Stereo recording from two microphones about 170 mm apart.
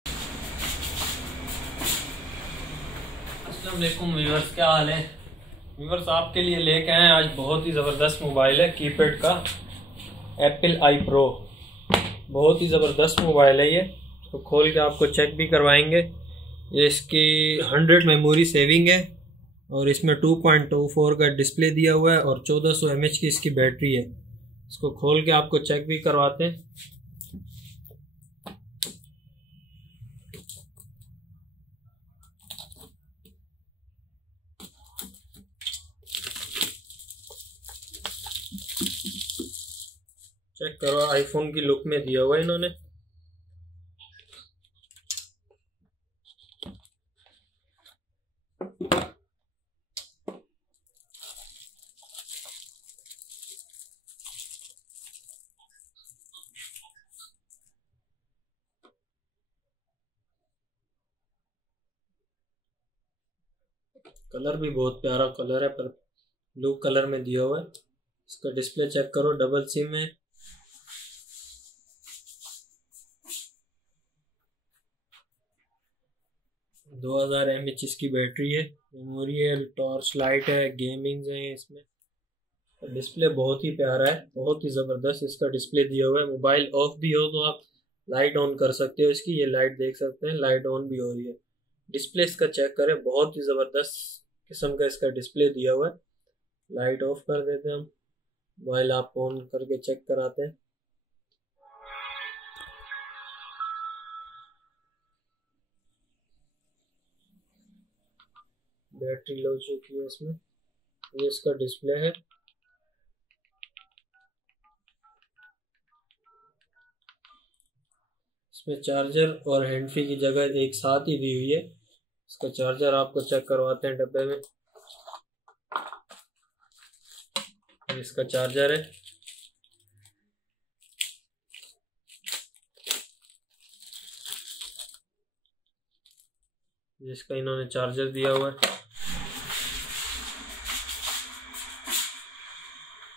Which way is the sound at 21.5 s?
60° right (ahead or behind).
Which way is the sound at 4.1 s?
5° right (ahead or behind).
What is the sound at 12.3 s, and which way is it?
Speech, 25° left (ahead or behind).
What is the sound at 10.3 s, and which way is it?
Speech, 25° left (ahead or behind).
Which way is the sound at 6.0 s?
Centre (ahead or behind).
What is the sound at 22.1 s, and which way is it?
Speech, 40° right (ahead or behind).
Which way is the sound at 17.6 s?
20° right (ahead or behind).